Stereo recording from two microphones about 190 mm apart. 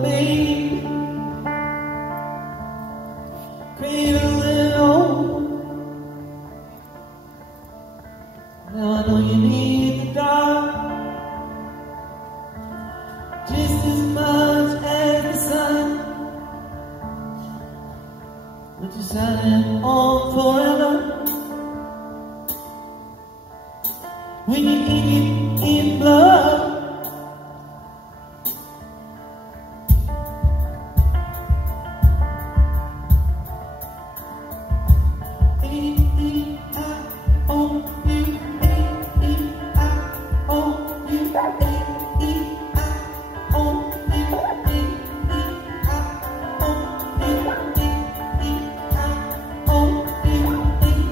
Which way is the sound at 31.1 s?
30° left (ahead or behind).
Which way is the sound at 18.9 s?
30° left (ahead or behind).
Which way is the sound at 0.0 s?
30° left (ahead or behind).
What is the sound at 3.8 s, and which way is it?
Music, 30° left (ahead or behind).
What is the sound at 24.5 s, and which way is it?
Music, 30° left (ahead or behind).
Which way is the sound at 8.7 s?
30° left (ahead or behind).